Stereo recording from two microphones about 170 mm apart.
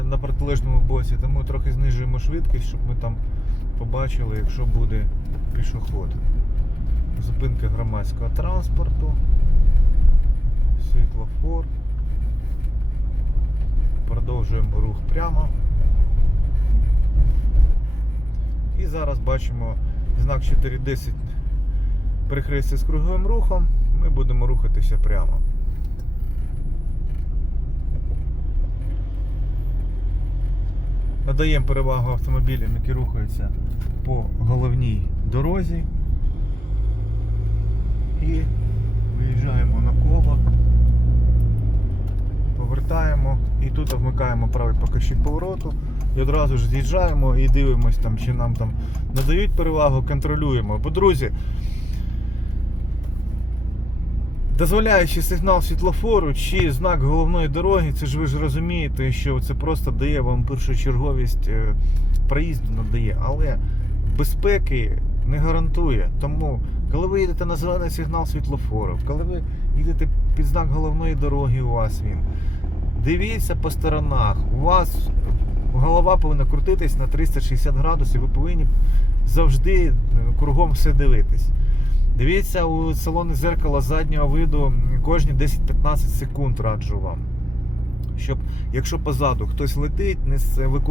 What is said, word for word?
на протилежному боці, тому трохи знижуємо швидкість, щоб ми там побачили, якщо буде пішоход. Зупинка громадського транспорту, світлофор. Продовжуємо рух прямо. І зараз бачимо знак чотири десять, перехрестя з круговим рухом. Ми будемо рухатися прямо. Надаємо перевагу автомобілям, які рухаються по головній дорозі. І виїжджаємо на коло, повертаємо і тут вмикаємо правий показчик повороту. І одразу ж з'їжджаємо і дивимось, там, чи нам там надають перевагу, контролюємо. Бо, друзі, дозволяючи сигнал світлофору чи знак головної дороги, це ж ви ж розумієте, що це просто дає вам першочерговість проїзду, надає, але безпеки не гарантує. Тому, коли ви їдете на зелений сигнал світлофору, коли ви їдете під знак головної дороги, у вас він, дивіться по сторонах, у вас голова повинна крутитись на триста шістдесят градусів, ви повинні завжди кругом все дивитись. Дивіться у салони зеркала заднього виду кожні десять-п'ятнадцять секунд, раджу вам. Щоб, якщо позаду хтось летить, не виконує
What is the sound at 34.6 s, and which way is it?
Speech, 65° left (ahead or behind).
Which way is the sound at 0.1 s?
45° left (ahead or behind).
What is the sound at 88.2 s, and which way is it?
Speech, 45° left (ahead or behind).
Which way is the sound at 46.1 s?
40° left (ahead or behind).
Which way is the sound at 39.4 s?
50° left (ahead or behind).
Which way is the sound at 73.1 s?
45° left (ahead or behind).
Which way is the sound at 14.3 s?
40° left (ahead or behind).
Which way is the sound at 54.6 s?
40° left (ahead or behind).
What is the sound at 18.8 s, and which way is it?
Speech, 45° left (ahead or behind).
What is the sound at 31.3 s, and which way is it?
Speech, 40° left (ahead or behind).